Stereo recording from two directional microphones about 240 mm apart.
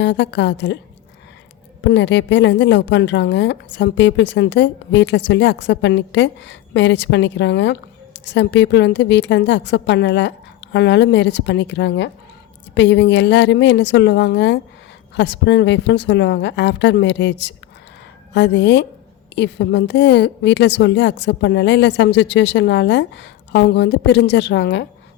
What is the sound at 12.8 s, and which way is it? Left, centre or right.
A woman's voice, left.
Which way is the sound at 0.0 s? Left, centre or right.
Left.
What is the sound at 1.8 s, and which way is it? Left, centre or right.
A woman's voice, left.